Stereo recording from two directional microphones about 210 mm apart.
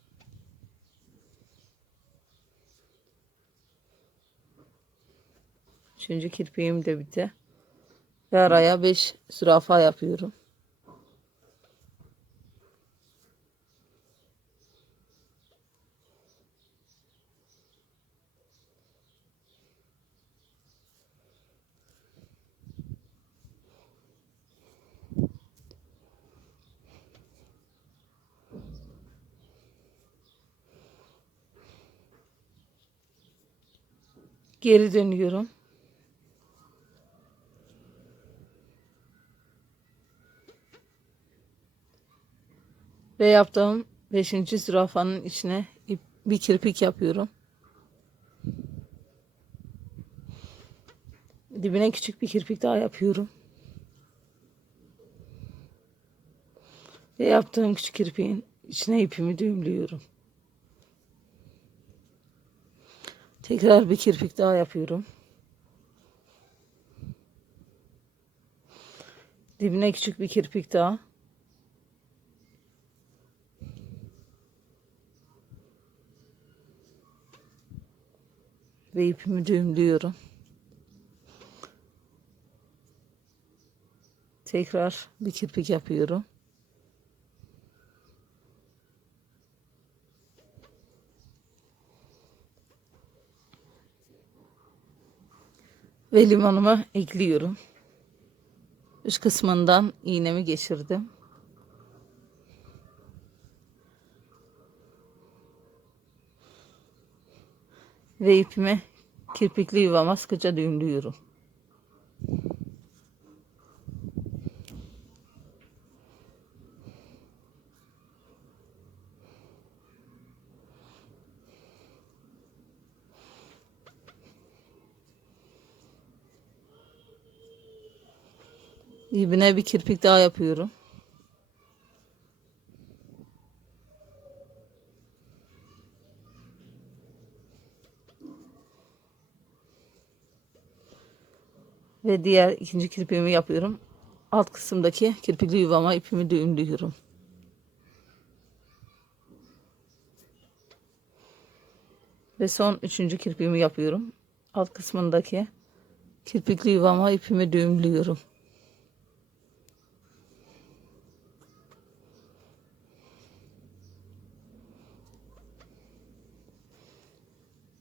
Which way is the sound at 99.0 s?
25° right (ahead or behind).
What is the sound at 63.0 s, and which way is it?
Speech, 20° right (ahead or behind).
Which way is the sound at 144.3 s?
10° right (ahead or behind).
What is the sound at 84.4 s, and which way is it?
Speech, 10° right (ahead or behind).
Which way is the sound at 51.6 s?
5° right (ahead or behind).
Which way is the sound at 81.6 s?
15° right (ahead or behind).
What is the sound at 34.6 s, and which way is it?
Speech, 5° right (ahead or behind).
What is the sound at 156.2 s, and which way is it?
Speech, 20° right (ahead or behind).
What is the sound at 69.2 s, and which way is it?
Speech, 10° right (ahead or behind).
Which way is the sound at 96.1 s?
20° right (ahead or behind).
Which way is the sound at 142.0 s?
10° right (ahead or behind).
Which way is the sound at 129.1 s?
20° right (ahead or behind).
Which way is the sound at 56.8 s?
5° right (ahead or behind).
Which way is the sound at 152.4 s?
10° right (ahead or behind).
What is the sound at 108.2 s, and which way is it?
Speech, 10° right (ahead or behind).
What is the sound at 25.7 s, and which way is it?
Whispering, 30° right (ahead or behind).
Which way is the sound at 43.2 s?
5° right (ahead or behind).